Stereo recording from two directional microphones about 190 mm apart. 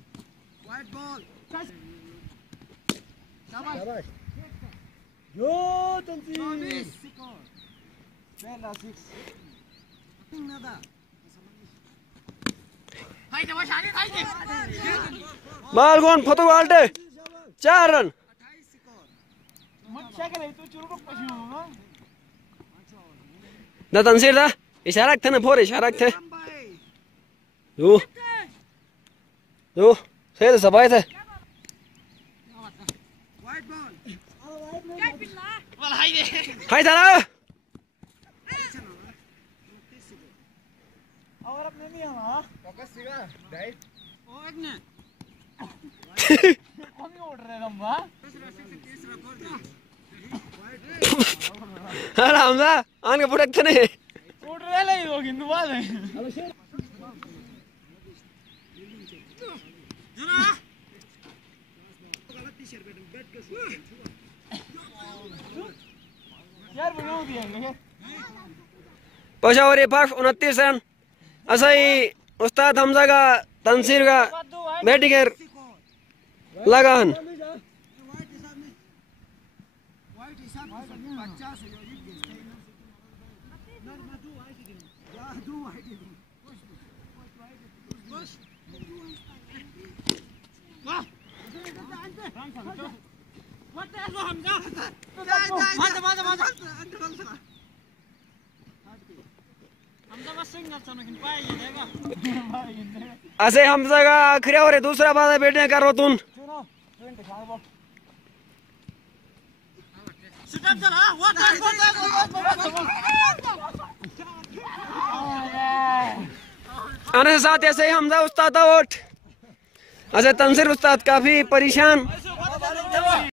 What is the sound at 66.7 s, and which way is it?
Speech, 25° left (ahead or behind).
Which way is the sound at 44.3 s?
15° right (ahead or behind).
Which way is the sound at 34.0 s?
15° left (ahead or behind).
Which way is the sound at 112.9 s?
45° right (ahead or behind).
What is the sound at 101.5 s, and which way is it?
Speech, 15° right (ahead or behind).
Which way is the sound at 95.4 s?
65° right (ahead or behind).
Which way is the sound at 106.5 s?
15° left (ahead or behind).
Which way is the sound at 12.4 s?
Centre (ahead or behind).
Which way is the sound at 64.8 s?
30° right (ahead or behind).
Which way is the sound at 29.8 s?
Centre (ahead or behind).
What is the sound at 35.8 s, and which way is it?
A man's voice, 45° right (ahead or behind).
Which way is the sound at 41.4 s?
45° left (ahead or behind).